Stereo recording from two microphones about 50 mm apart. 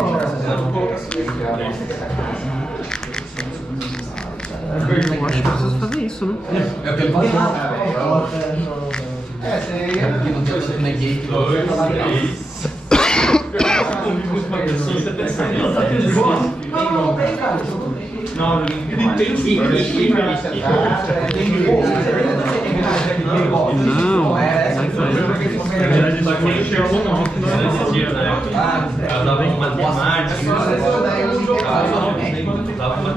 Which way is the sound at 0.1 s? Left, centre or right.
Left.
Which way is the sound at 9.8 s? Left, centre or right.
Left.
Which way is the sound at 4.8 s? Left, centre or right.
Centre.